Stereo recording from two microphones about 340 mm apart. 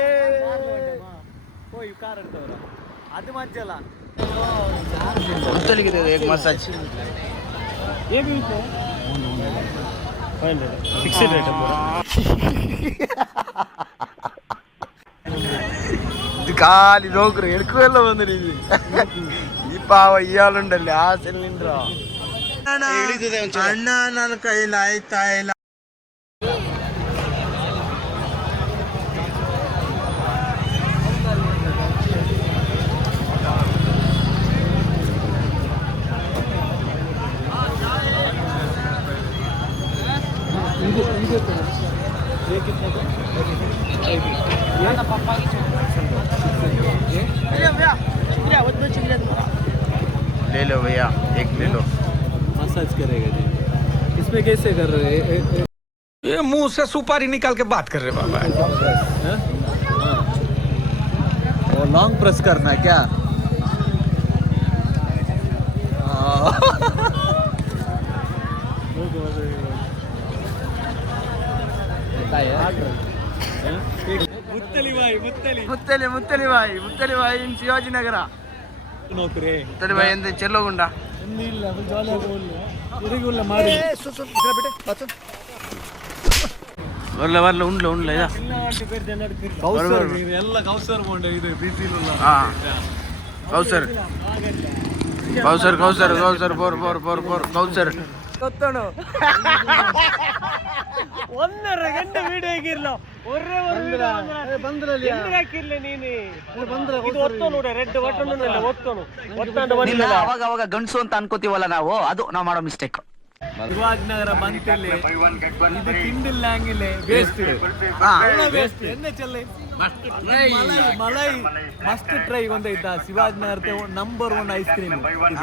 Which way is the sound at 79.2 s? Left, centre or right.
Centre.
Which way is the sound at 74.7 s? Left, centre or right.
Right.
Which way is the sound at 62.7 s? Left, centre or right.
Centre.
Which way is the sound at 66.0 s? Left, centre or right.
Centre.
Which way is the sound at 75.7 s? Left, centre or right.
Centre.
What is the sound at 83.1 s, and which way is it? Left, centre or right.
Speech, centre.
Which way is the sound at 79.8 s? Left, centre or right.
Centre.